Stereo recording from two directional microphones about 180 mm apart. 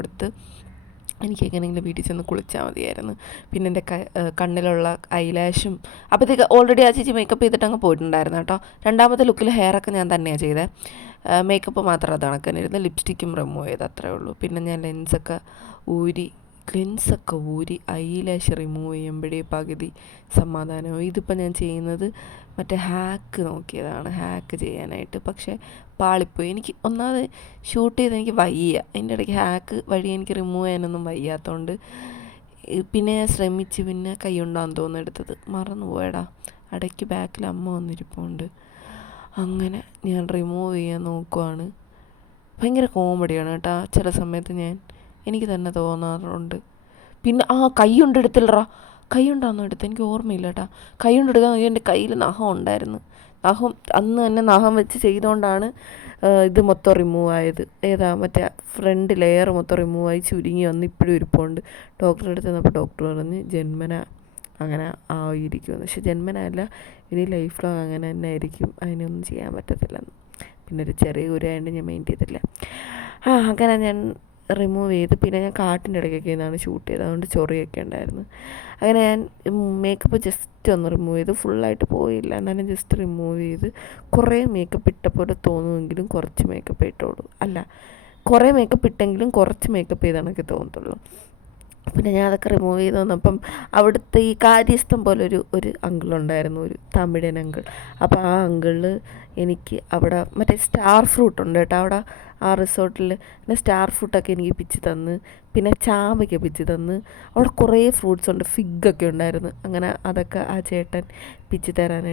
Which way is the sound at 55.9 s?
55° left (ahead or behind).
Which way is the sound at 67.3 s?
55° left (ahead or behind).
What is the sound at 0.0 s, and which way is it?
Speech, 45° left (ahead or behind).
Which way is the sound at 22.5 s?
45° left (ahead or behind).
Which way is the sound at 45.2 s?
45° left (ahead or behind).